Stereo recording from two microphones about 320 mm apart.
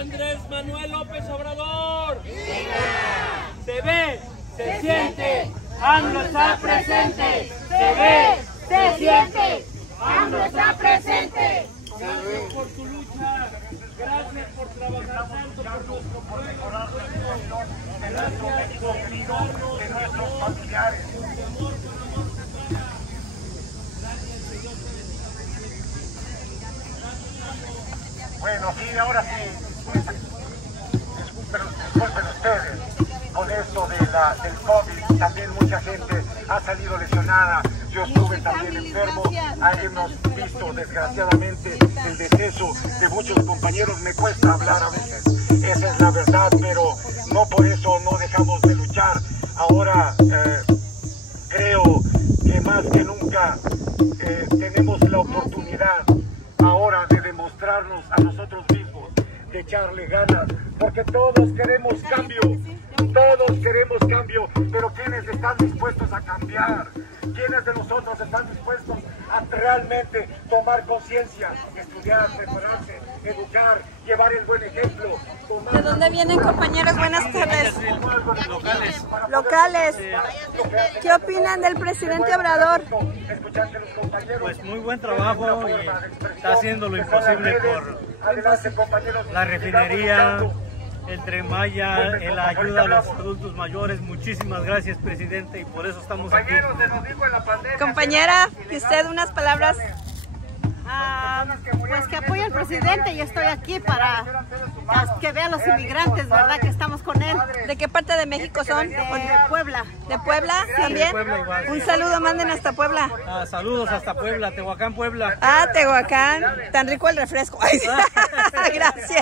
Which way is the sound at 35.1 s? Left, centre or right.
Centre.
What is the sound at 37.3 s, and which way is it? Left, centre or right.
Speech, centre.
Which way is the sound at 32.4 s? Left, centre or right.
Centre.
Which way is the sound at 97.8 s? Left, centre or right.
Centre.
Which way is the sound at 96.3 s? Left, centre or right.
Right.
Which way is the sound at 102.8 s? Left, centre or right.
Centre.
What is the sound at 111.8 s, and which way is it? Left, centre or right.
Speech, centre.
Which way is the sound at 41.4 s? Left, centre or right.
Centre.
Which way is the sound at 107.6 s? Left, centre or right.
Centre.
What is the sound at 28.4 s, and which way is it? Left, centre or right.
Speech, centre.